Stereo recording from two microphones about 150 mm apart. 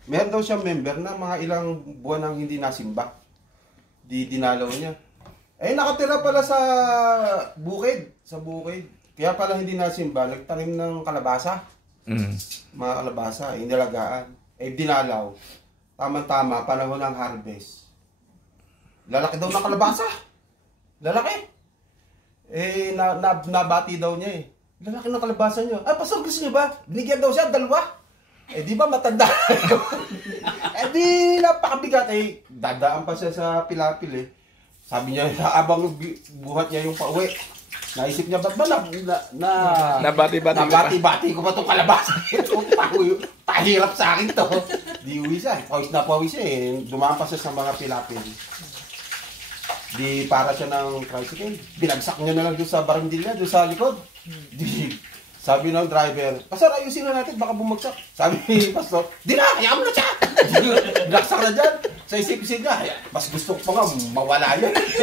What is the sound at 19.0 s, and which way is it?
Speech, 15° right (ahead or behind).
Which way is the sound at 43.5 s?
20° right (ahead or behind).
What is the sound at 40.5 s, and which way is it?
Speech, 15° right (ahead or behind).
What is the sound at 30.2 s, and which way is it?
Speech, centre (ahead or behind).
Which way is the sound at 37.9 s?
20° right (ahead or behind).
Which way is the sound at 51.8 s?
20° right (ahead or behind).